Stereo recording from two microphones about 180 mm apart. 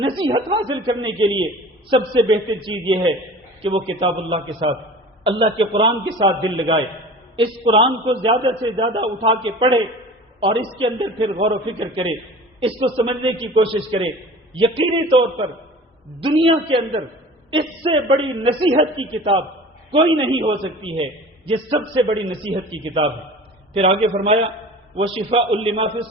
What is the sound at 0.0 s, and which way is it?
A man's voice, 30° right (ahead or behind).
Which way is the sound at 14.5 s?
30° right (ahead or behind).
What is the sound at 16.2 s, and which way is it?
A man's voice, 30° right (ahead or behind).